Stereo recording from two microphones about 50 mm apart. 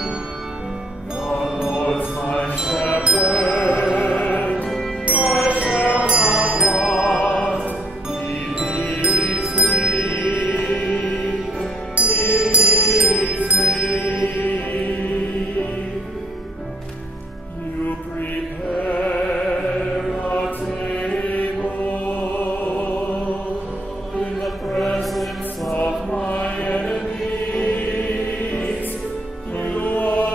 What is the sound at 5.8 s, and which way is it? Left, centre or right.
Music, right.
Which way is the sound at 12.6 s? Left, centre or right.
Left.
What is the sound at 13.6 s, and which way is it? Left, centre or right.
Music, centre.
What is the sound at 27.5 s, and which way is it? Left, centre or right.
Music, left.